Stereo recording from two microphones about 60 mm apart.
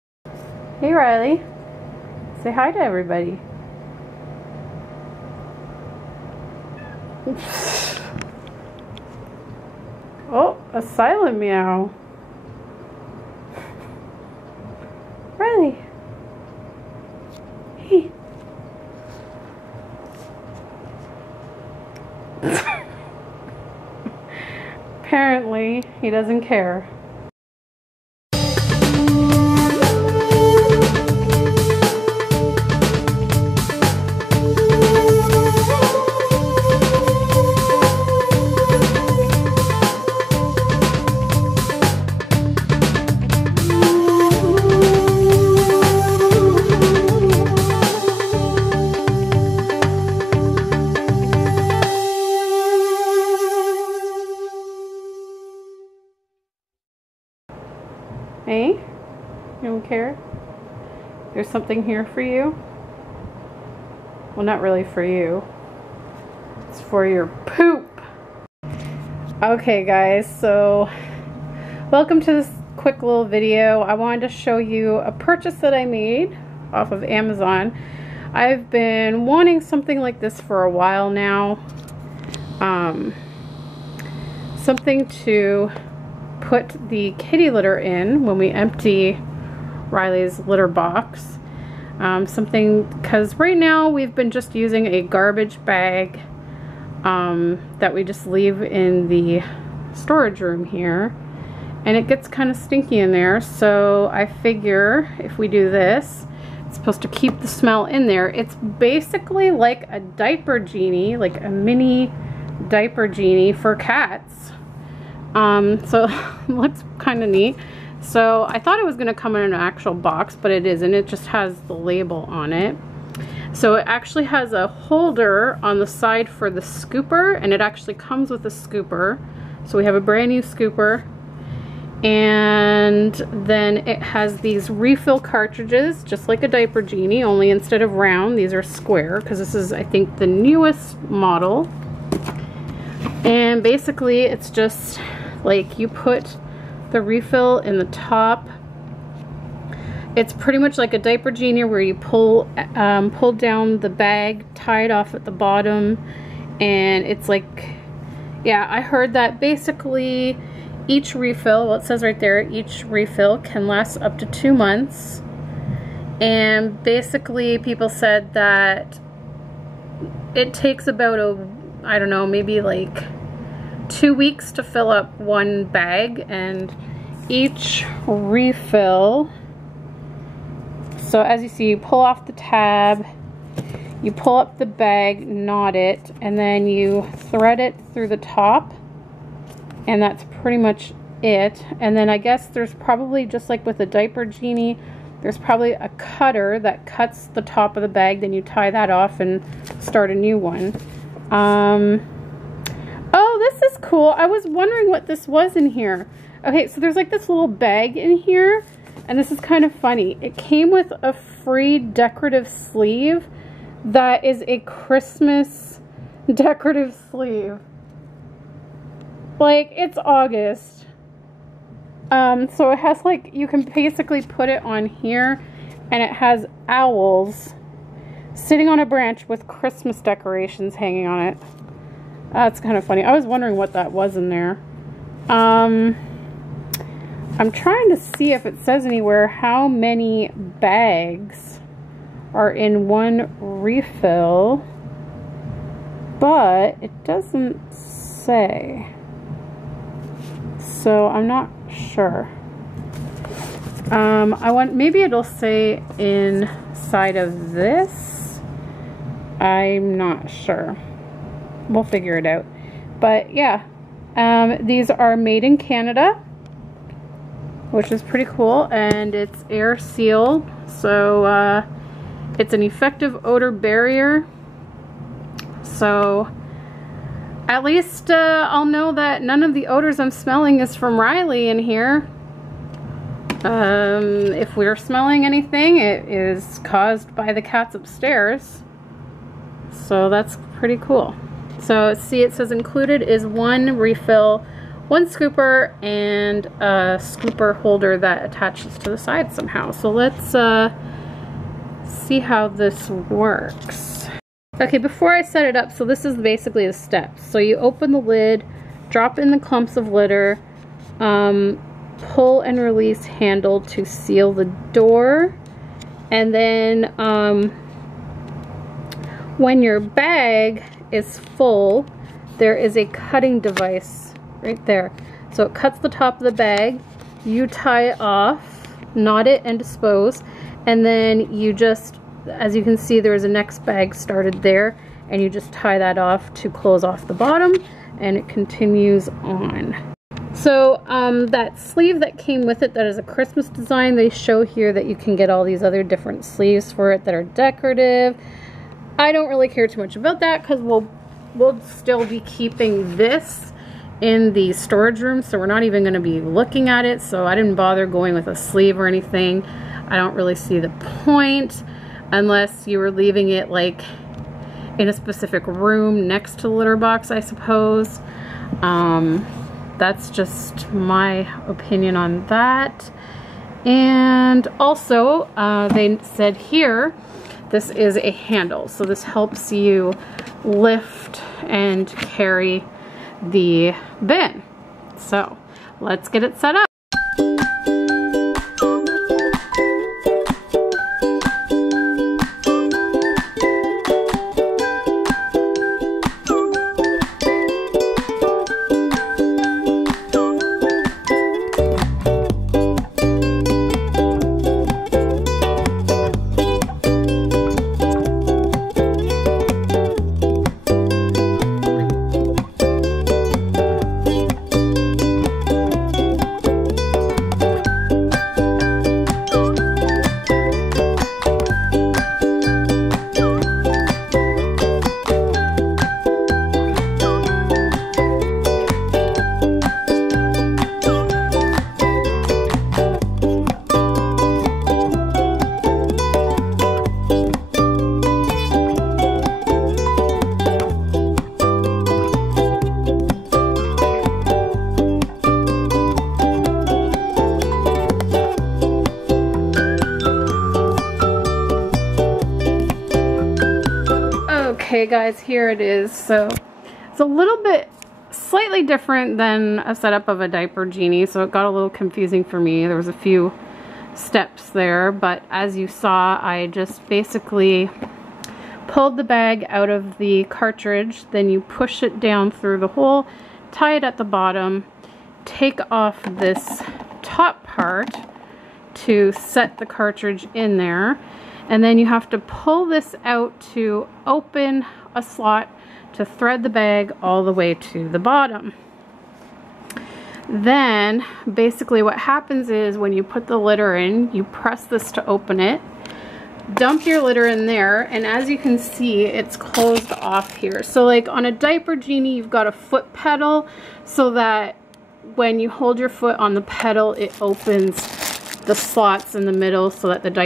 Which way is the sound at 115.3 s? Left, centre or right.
Centre.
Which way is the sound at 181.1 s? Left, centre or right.
Centre.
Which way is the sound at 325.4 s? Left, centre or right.
Centre.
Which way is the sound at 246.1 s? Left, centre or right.
Left.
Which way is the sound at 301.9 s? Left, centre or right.
Centre.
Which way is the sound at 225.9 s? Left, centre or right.
Left.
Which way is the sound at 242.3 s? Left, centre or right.
Left.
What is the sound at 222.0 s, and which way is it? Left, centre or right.
A woman's voice, left.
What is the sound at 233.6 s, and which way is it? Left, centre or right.
Speech, left.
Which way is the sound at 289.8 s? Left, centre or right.
Centre.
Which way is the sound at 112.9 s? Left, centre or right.
Centre.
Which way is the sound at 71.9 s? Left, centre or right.
Centre.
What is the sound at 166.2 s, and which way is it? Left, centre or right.
Speech, centre.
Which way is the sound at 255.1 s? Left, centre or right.
Centre.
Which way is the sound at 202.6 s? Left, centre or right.
Left.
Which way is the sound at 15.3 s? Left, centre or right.
Centre.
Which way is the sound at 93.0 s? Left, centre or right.
Centre.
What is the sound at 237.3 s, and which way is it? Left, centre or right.
Speech, left.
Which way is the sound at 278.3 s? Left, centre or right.
Centre.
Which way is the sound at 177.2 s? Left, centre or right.
Centre.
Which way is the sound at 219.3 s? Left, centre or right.
Left.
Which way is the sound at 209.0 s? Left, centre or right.
Left.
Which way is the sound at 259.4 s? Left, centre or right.
Left.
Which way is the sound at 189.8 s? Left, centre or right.
Centre.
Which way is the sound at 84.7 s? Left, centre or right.
Centre.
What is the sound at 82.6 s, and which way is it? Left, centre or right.
A woman's voice, centre.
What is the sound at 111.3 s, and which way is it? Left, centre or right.
A woman's voice, right.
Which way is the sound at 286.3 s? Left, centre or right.
Centre.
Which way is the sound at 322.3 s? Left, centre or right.
Centre.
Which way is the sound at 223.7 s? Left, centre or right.
Left.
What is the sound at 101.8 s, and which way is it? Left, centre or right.
Speech, centre.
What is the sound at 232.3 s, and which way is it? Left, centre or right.
A woman's voice, centre.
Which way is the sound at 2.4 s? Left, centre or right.
Centre.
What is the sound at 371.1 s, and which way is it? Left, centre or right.
A woman's voice, centre.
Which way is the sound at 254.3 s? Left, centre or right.
Centre.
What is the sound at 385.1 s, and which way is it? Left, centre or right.
Speech, centre.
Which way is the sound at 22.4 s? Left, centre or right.
Centre.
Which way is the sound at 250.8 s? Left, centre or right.
Left.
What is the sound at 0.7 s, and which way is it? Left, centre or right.
A woman's voice, right.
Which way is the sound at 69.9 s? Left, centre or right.
Centre.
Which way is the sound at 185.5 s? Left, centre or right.
Centre.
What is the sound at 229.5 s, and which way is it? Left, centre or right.
A woman's voice, left.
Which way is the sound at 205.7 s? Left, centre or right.
Left.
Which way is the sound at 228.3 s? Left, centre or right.
Centre.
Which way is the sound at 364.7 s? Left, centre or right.
Centre.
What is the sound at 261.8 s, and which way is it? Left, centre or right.
A woman's voice, centre.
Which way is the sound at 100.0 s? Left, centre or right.
Centre.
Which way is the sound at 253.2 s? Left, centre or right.
Left.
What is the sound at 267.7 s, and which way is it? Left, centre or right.
A woman's voice, centre.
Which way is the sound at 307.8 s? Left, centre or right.
Centre.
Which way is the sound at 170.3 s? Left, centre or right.
Centre.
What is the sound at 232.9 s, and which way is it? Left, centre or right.
A woman's voice, centre.